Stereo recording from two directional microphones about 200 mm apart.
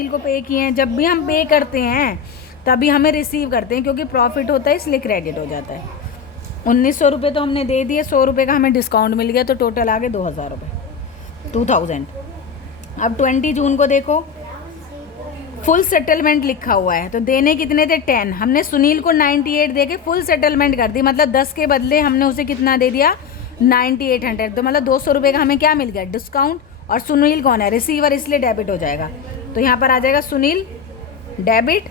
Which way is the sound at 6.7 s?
40° left (ahead or behind).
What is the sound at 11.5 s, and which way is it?
A woman's voice, 35° left (ahead or behind).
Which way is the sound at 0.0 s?
45° left (ahead or behind).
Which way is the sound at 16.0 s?
45° left (ahead or behind).